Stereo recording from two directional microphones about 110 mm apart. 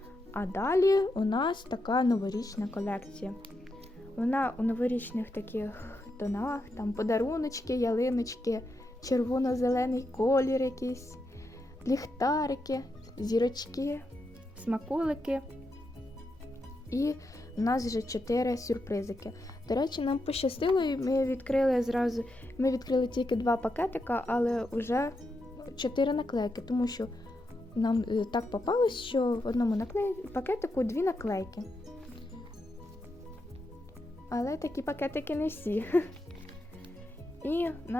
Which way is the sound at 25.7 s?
45° left (ahead or behind).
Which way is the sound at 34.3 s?
30° left (ahead or behind).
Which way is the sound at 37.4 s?
20° left (ahead or behind).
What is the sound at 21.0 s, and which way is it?
Speech, 25° left (ahead or behind).